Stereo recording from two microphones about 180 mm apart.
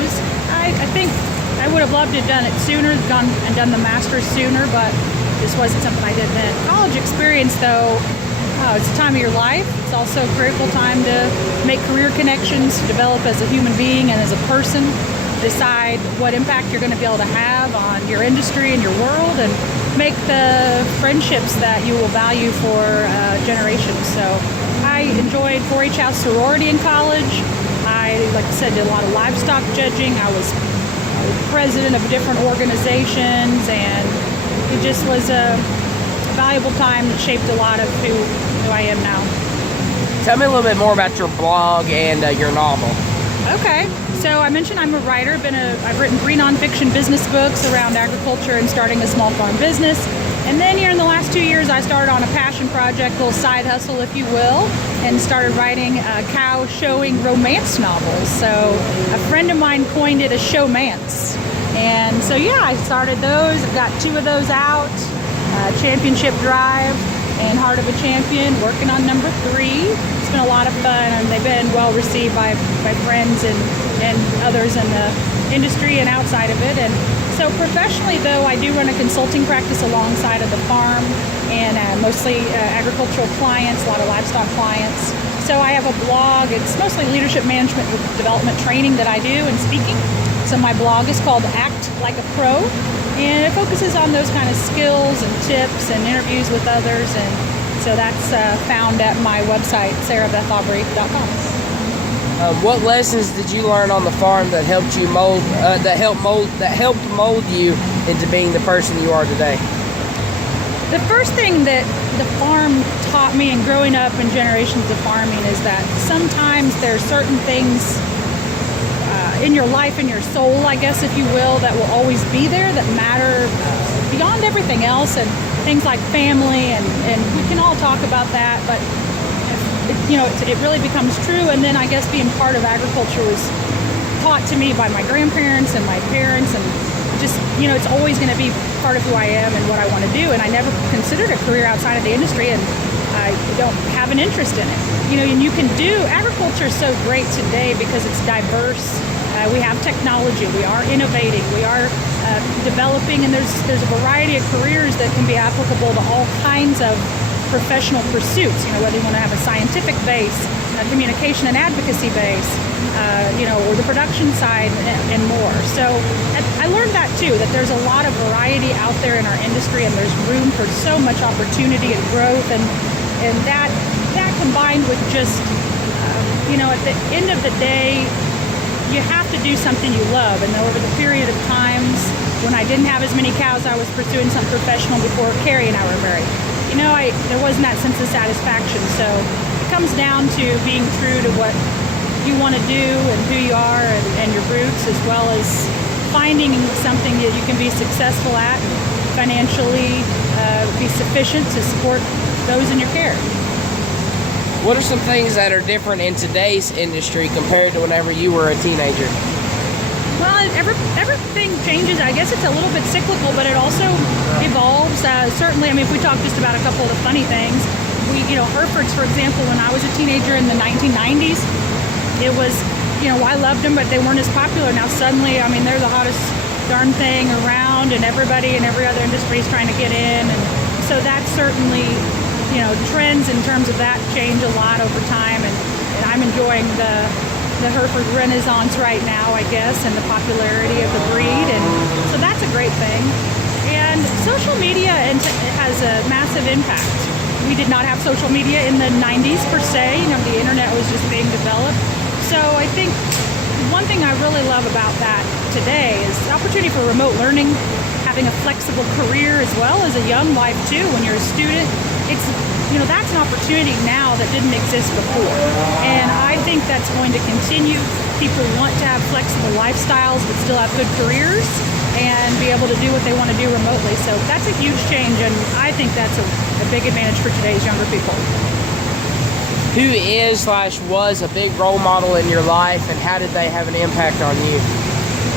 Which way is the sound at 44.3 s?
55° left (ahead or behind).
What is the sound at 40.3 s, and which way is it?
Speech, 10° left (ahead or behind).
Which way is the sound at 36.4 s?
40° left (ahead or behind).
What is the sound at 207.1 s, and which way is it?
Speech, 35° left (ahead or behind).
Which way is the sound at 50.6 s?
40° left (ahead or behind).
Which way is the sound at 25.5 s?
40° left (ahead or behind).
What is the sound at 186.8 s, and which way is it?
Speech, 45° left (ahead or behind).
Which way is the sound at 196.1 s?
40° left (ahead or behind).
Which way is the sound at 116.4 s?
40° left (ahead or behind).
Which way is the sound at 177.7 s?
45° left (ahead or behind).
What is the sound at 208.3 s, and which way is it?
Speech, 20° left (ahead or behind).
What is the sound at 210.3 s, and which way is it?
Speech, 50° left (ahead or behind).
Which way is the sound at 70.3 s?
40° left (ahead or behind).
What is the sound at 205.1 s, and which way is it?
Speech, 40° left (ahead or behind).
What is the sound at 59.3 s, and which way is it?
Speech, 45° left (ahead or behind).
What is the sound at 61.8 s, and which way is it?
Speech, 25° left (ahead or behind).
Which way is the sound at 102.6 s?
20° left (ahead or behind).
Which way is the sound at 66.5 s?
20° left (ahead or behind).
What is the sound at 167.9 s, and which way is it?
Speech, 45° left (ahead or behind).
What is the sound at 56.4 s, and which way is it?
Speech, 50° left (ahead or behind).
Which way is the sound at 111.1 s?
50° left (ahead or behind).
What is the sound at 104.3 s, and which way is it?
Speech, 15° left (ahead or behind).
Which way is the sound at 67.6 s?
35° left (ahead or behind).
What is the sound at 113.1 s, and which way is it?
Speech, 45° left (ahead or behind).